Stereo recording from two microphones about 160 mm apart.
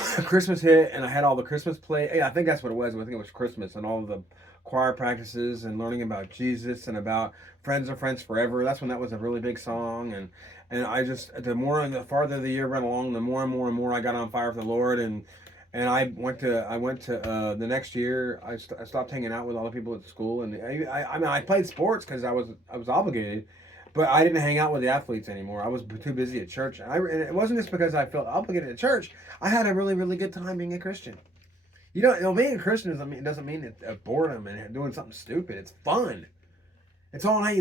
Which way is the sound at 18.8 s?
20° right (ahead or behind).